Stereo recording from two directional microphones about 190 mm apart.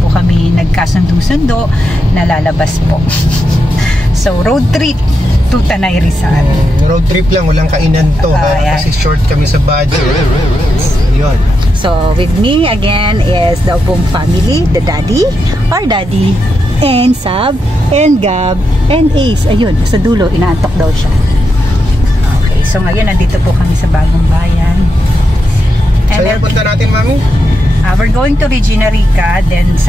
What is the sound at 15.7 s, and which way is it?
Speech, 20° right (ahead or behind).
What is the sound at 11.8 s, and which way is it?
Speech, 25° right (ahead or behind).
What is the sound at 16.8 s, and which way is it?
Speech, 30° right (ahead or behind).